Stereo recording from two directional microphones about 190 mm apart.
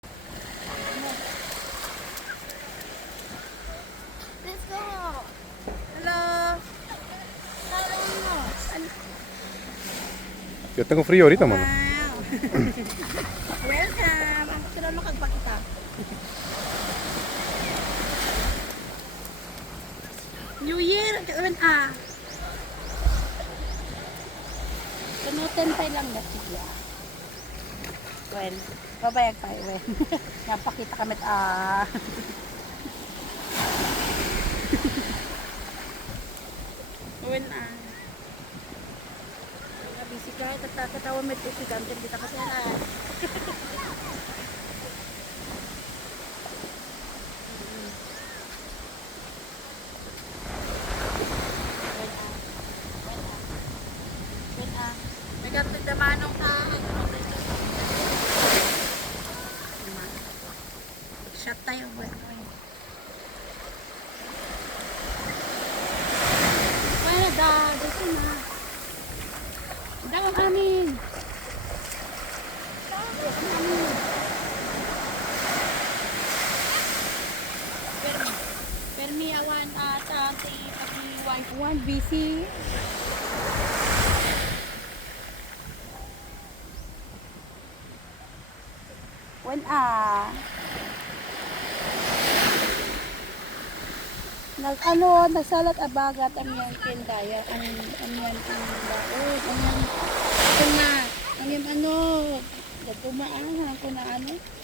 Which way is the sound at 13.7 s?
50° right (ahead or behind).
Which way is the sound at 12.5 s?
5° right (ahead or behind).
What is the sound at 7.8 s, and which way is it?
Vehicle, 25° right (ahead or behind).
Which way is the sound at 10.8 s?
Centre (ahead or behind).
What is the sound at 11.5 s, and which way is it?
Cat, 50° right (ahead or behind).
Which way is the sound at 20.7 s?
75° right (ahead or behind).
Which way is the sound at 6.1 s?
70° right (ahead or behind).